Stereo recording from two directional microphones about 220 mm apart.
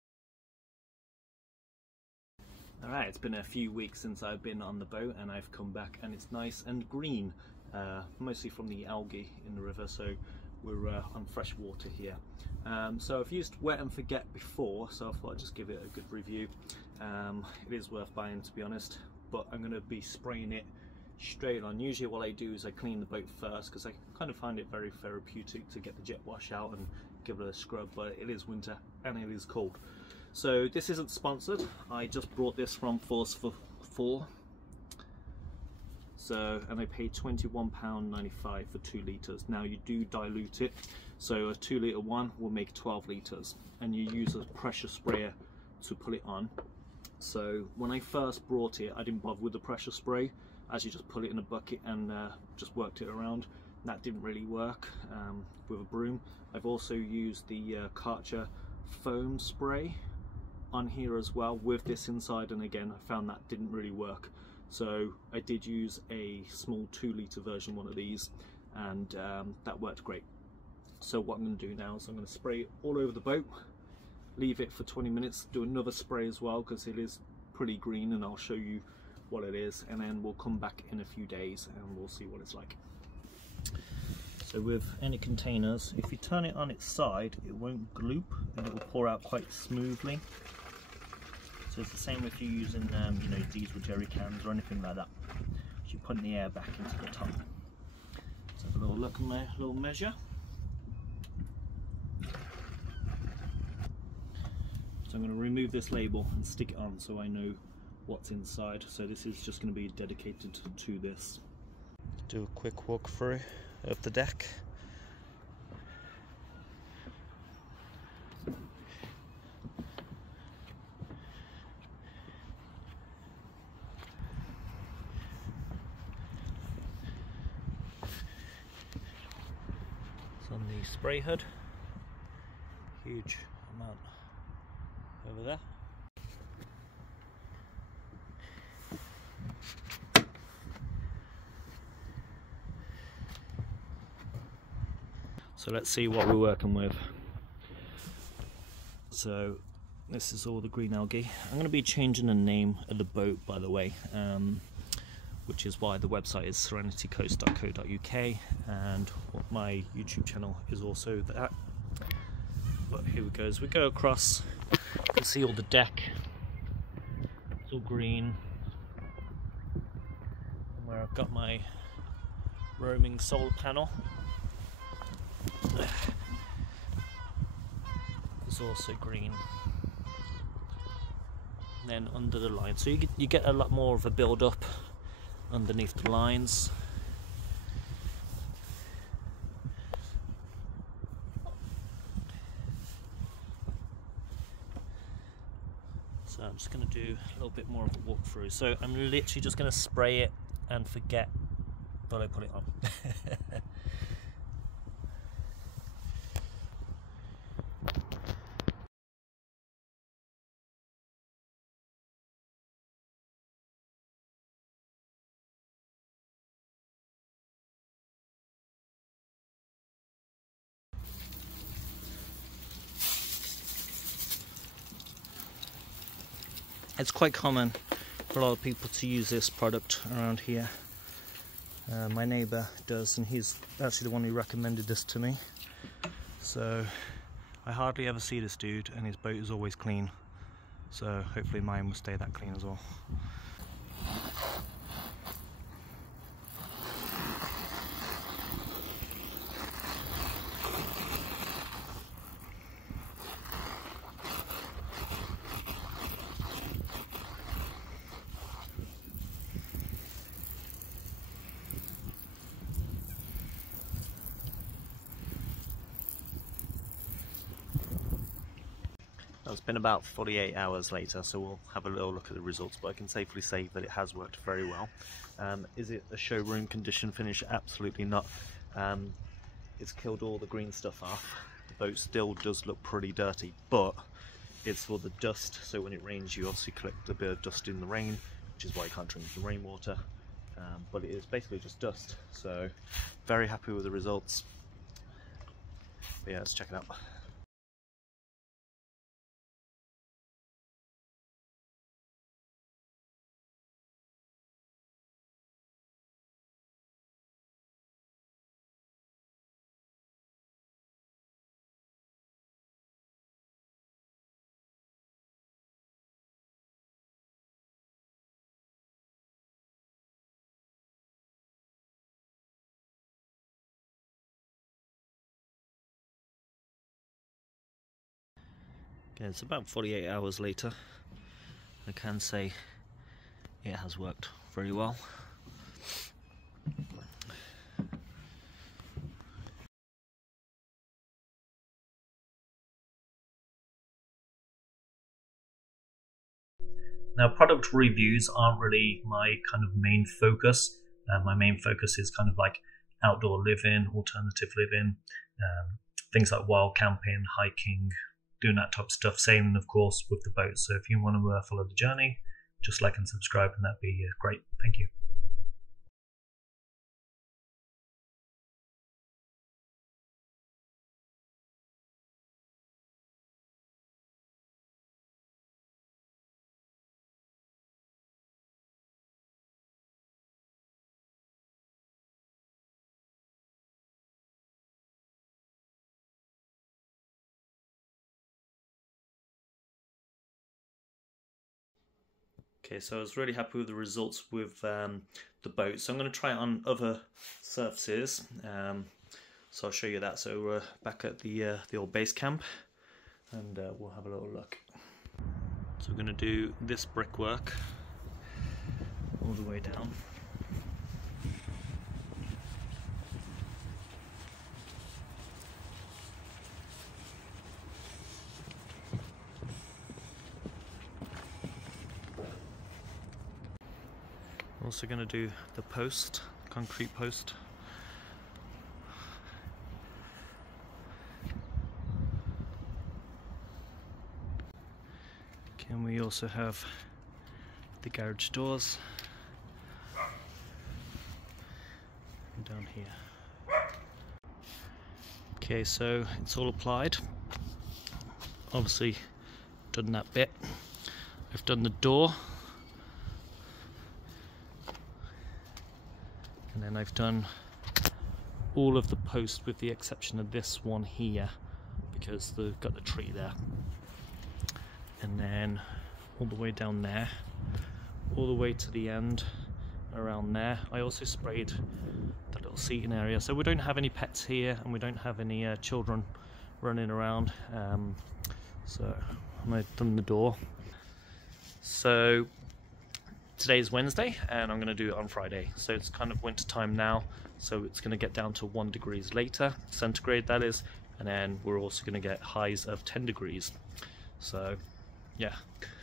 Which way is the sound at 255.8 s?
20° right (ahead or behind).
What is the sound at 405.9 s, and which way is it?
Speech, centre (ahead or behind).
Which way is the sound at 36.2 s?
15° left (ahead or behind).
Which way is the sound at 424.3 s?
5° right (ahead or behind).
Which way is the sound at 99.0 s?
25° right (ahead or behind).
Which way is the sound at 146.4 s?
15° right (ahead or behind).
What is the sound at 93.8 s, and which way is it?
Speech, 5° right (ahead or behind).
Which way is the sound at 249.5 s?
15° right (ahead or behind).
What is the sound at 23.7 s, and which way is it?
Speech, 15° left (ahead or behind).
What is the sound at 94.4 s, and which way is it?
Speech, 5° right (ahead or behind).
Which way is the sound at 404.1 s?
10° left (ahead or behind).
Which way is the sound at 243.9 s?
25° right (ahead or behind).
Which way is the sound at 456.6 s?
15° right (ahead or behind).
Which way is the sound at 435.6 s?
Centre (ahead or behind).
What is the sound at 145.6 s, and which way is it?
Speech, centre (ahead or behind).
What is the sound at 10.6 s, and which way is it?
Speech, 15° left (ahead or behind).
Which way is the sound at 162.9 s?
15° right (ahead or behind).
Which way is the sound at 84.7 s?
20° right (ahead or behind).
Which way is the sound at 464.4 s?
10° right (ahead or behind).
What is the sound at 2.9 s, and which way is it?
Speech, 10° left (ahead or behind).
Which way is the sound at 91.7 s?
Centre (ahead or behind).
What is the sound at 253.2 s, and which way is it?
Vehicle, 10° right (ahead or behind).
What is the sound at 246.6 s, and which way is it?
Vehicle, 20° right (ahead or behind).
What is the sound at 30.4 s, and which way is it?
Speech, 15° left (ahead or behind).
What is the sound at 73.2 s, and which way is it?
Speech, 15° left (ahead or behind).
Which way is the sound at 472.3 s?
Centre (ahead or behind).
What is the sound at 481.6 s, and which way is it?
Speech, 5° right (ahead or behind).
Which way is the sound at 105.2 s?
35° right (ahead or behind).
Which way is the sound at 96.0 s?
5° right (ahead or behind).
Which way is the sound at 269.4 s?
5° left (ahead or behind).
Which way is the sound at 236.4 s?
10° left (ahead or behind).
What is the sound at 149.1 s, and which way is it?
Speech, 15° right (ahead or behind).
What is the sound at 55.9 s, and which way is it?
Speech, 15° left (ahead or behind).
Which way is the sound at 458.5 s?
Centre (ahead or behind).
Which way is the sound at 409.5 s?
Centre (ahead or behind).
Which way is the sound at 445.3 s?
5° right (ahead or behind).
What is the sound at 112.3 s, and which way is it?
Speech, 20° right (ahead or behind).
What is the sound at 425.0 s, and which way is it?
Speech, 5° right (ahead or behind).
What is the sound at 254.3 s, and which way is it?
Dog, 20° right (ahead or behind).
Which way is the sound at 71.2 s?
10° left (ahead or behind).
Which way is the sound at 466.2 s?
Centre (ahead or behind).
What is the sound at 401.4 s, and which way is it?
Speech, 5° right (ahead or behind).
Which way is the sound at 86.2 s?
10° right (ahead or behind).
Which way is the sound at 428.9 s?
5° right (ahead or behind).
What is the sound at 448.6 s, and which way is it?
Speech, centre (ahead or behind).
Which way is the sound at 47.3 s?
15° left (ahead or behind).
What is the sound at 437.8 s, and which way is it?
Speech, 5° right (ahead or behind).